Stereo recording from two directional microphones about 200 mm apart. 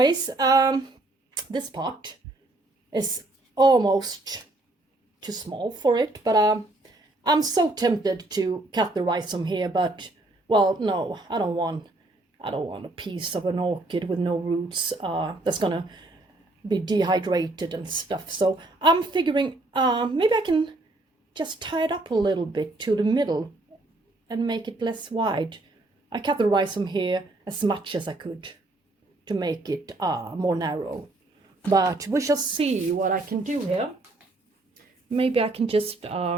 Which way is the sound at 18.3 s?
25° right (ahead or behind).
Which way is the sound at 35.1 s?
30° right (ahead or behind).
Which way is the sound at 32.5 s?
30° right (ahead or behind).